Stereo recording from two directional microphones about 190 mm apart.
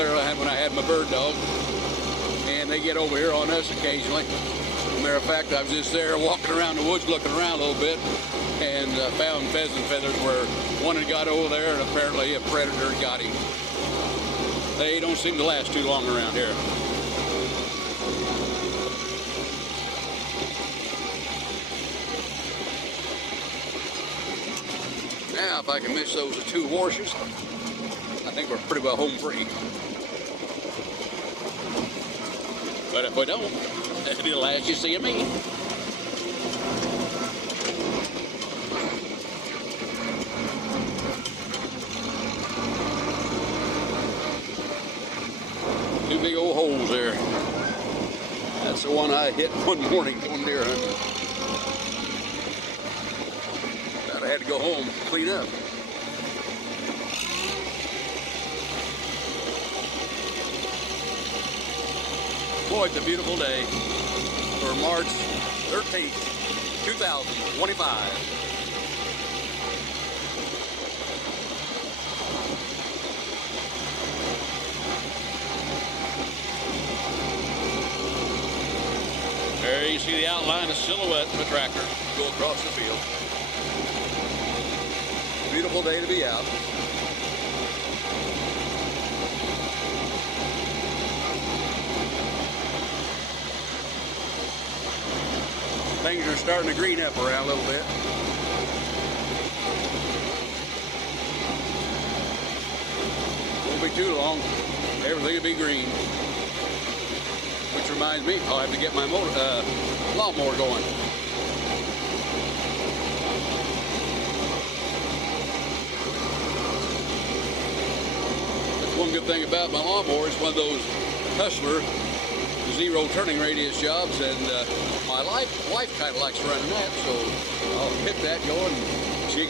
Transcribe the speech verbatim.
When I had my bird dog, and they get over here on us occasionally. Matter of fact, I was just there walking around the woods looking around a little bit, and uh, found pheasant feathers where one had got over there, and apparently a predator got him. They don't seem to last too long around here. Now, if I can miss those two horses, I think we're pretty well home free. But if we don't, it'll last you see me. Two big old holes there. That's the one I hit one morning going deer hunting. Thought I had to go home and clean up. Boy, it's a beautiful day for March thirteenth, two thousand twenty-five. There you see the outline, the silhouette of a tractor go across the field. Beautiful day to be out. Things are starting to green up around a little bit. Won't be too long. Everything will be green. Which reminds me, I'll have to get my motor, uh, lawnmower going. That's one good thing about my lawnmower. It's one of those Hustler zero turning radius jobs, and uh, my life, wife kind of likes running that, so I'll hit that going.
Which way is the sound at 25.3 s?
20° left (ahead or behind).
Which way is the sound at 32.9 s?
30° left (ahead or behind).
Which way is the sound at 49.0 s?
15° left (ahead or behind).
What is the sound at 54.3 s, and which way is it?
Speech, 15° left (ahead or behind).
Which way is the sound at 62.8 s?
10° left (ahead or behind).